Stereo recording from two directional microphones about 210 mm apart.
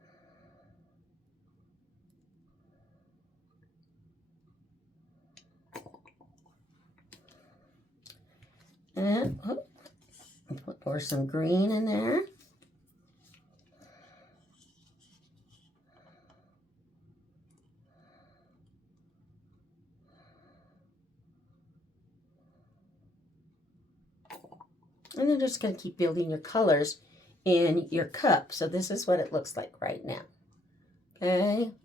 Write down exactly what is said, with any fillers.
And oh, pour some green in there. And then just going to keep building your colors in your cup. So this is what it looks like right now. Okay,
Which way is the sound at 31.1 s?
15° left (ahead or behind).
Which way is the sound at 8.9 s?
15° left (ahead or behind).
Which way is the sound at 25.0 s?
15° left (ahead or behind).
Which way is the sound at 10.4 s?
15° left (ahead or behind).